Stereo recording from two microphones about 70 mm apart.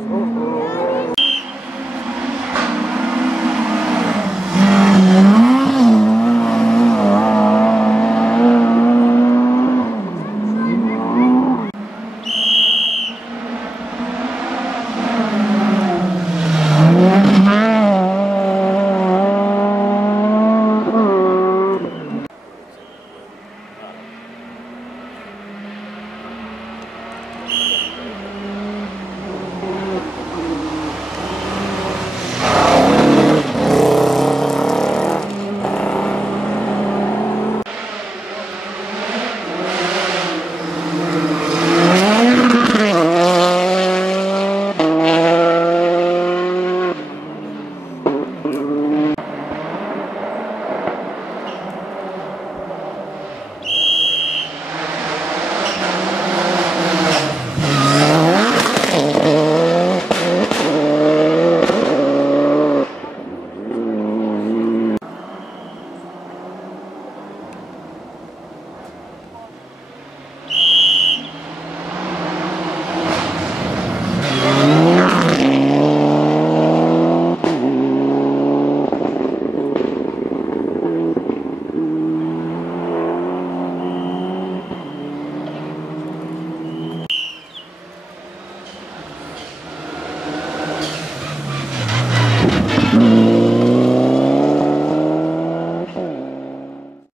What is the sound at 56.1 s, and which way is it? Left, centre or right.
Vehicle, centre.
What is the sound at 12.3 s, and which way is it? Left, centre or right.
Whistle, centre.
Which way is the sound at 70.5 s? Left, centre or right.
Centre.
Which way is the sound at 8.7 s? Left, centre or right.
Left.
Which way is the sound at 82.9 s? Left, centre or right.
Left.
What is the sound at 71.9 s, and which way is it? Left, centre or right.
Vehicle, right.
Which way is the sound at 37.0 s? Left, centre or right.
Left.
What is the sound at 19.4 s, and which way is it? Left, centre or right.
Vehicle, left.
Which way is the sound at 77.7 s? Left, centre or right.
Left.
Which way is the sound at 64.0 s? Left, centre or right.
Left.